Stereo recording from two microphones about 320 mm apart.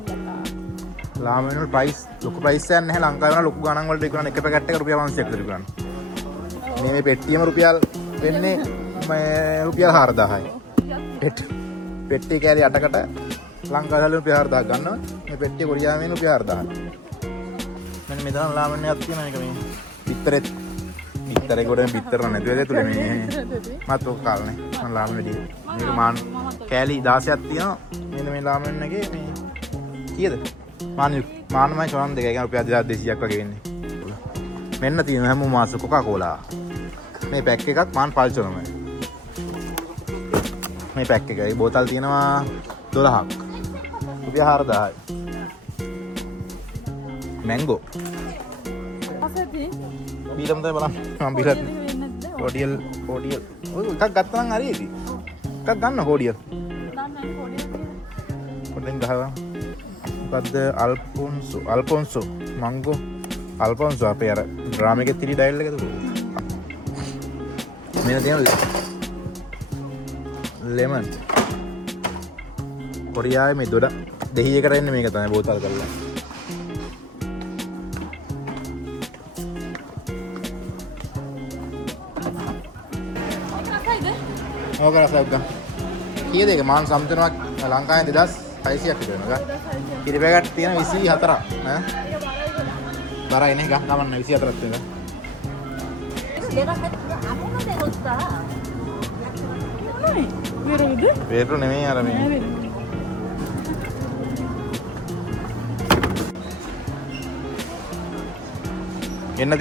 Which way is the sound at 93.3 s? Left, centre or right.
Centre.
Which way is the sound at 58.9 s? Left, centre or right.
Centre.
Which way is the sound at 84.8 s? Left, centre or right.
Left.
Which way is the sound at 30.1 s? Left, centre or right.
Centre.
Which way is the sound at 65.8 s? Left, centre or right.
Centre.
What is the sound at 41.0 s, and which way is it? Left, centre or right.
Speech, centre.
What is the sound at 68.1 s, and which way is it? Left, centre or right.
Speech, centre.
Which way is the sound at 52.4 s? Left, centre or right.
Centre.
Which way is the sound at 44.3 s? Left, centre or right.
Centre.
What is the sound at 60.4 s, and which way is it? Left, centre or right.
Speech, centre.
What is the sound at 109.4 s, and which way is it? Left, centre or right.
Speech, centre.